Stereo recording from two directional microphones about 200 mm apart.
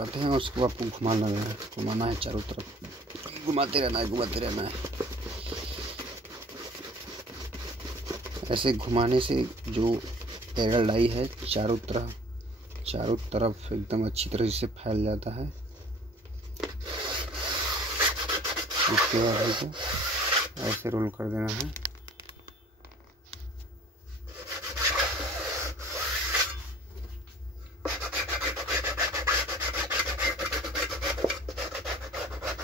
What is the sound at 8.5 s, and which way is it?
Speech, 25° right (ahead or behind).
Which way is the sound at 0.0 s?
25° right (ahead or behind).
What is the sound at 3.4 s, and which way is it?
Speech, 30° right (ahead or behind).